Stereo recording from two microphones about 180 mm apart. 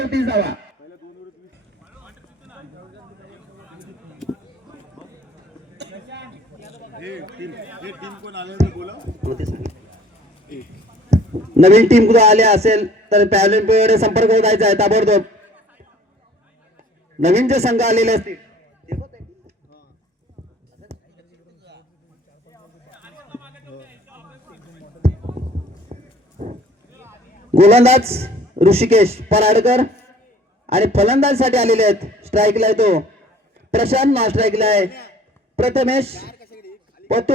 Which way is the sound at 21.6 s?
70° right (ahead or behind).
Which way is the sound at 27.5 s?
35° right (ahead or behind).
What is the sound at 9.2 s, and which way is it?
Speech, 40° right (ahead or behind).